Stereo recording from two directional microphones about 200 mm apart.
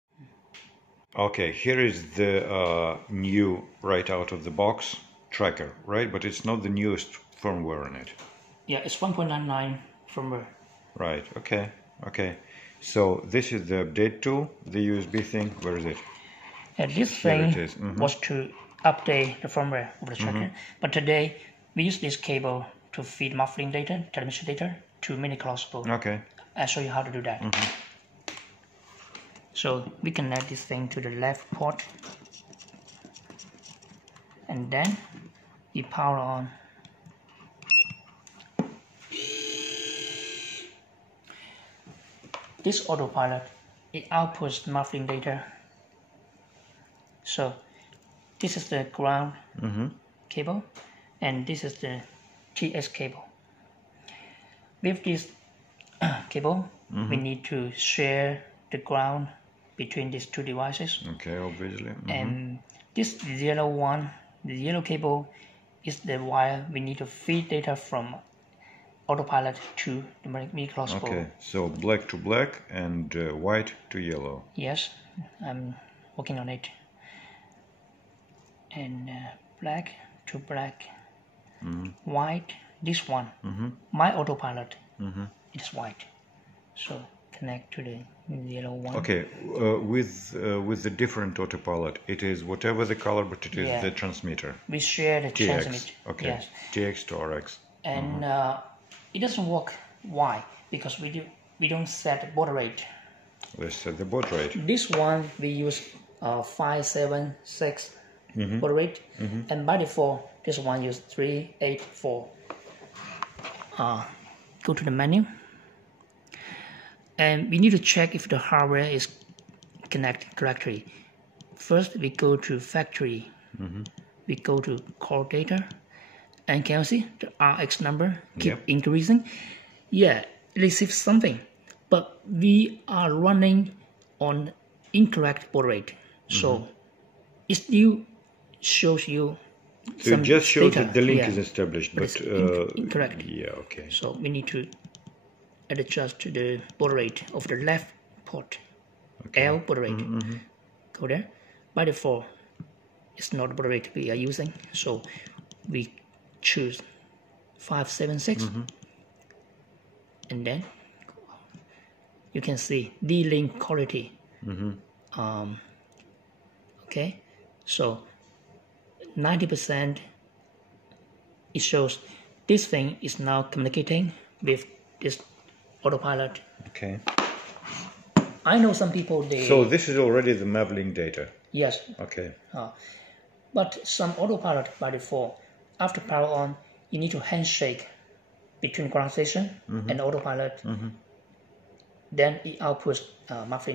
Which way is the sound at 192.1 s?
15° right (ahead or behind).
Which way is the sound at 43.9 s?
5° right (ahead or behind).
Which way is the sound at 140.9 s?
5° left (ahead or behind).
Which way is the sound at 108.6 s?
20° right (ahead or behind).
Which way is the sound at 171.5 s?
30° right (ahead or behind).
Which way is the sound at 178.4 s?
20° right (ahead or behind).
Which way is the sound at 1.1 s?
5° left (ahead or behind).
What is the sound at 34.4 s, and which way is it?
Speech, 15° right (ahead or behind).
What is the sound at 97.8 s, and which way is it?
Speech, 30° right (ahead or behind).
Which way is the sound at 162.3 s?
40° right (ahead or behind).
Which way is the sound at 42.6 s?
15° right (ahead or behind).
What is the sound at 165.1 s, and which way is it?
Speech, 40° right (ahead or behind).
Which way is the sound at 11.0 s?
5° left (ahead or behind).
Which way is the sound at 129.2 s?
45° right (ahead or behind).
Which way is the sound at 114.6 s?
45° right (ahead or behind).